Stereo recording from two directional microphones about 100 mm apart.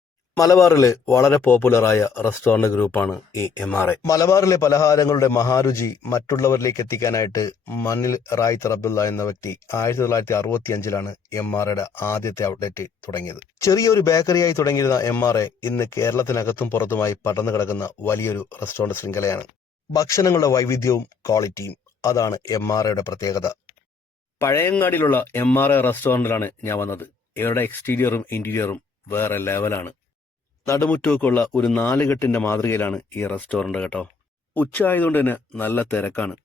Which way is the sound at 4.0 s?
35° left (ahead or behind).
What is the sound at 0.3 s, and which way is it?
Speech, 35° left (ahead or behind).